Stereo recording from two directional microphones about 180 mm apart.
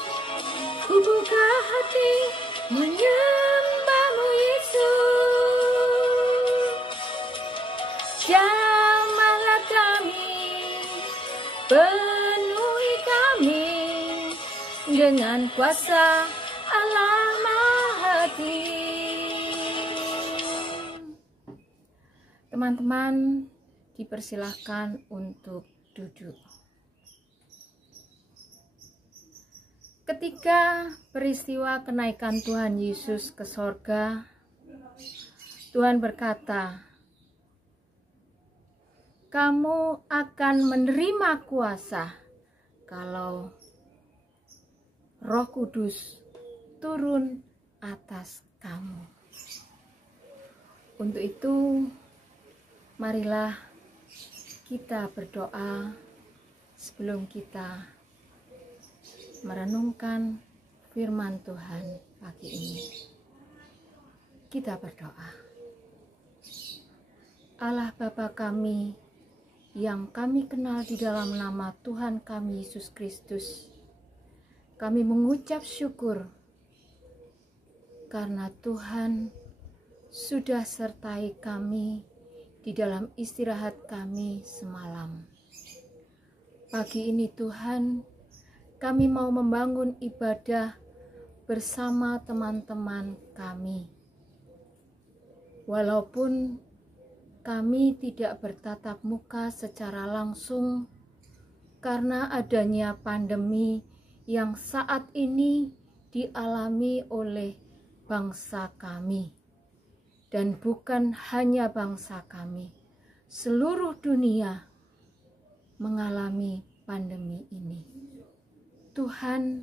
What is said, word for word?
Ku buka hati menyembahmu Yesus. Jamahlah kami, penuhi kami dengan kuasa Allah Mahati. Teman-teman dipersilahkan untuk duduk. Ketika peristiwa kenaikan Tuhan Yesus ke sorga, Tuhan berkata, kamu akan menerima kuasa kalau Roh Kudus turun atas kamu. Untuk itu, marilah kita berdoa sebelum kita merenungkan firman Tuhan pagi ini. Kita berdoa. Allah Bapa kami yang kami kenal di dalam nama Tuhan kami Yesus Kristus, kami mengucap syukur karena Tuhan sudah sertai kami di dalam istirahat kami semalam. Pagi ini Tuhan, kami mau membangun ibadah bersama teman-teman kami. Walaupun kami tidak bertatap muka secara langsung karena adanya pandemi yang saat ini dialami oleh bangsa kami. Dan bukan hanya bangsa kami, seluruh dunia mengalami pandemi ini. Tuhan,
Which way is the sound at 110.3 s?
Centre (ahead or behind).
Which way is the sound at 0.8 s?
25° left (ahead or behind).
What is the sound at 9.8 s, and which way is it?
Music, 10° right (ahead or behind).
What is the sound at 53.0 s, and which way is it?
A woman's voice, 5° right (ahead or behind).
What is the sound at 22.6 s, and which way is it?
Speech, 10° right (ahead or behind).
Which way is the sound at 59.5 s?
5° right (ahead or behind).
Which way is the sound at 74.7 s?
Centre (ahead or behind).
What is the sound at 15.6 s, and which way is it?
Speech, 10° right (ahead or behind).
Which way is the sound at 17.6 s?
30° left (ahead or behind).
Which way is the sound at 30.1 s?
Centre (ahead or behind).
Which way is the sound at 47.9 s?
Centre (ahead or behind).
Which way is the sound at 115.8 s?
5° right (ahead or behind).